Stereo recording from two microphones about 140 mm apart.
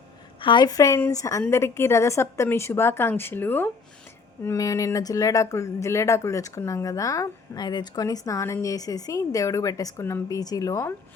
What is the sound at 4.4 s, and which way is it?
Speech, 25° left (ahead or behind).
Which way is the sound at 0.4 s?
30° left (ahead or behind).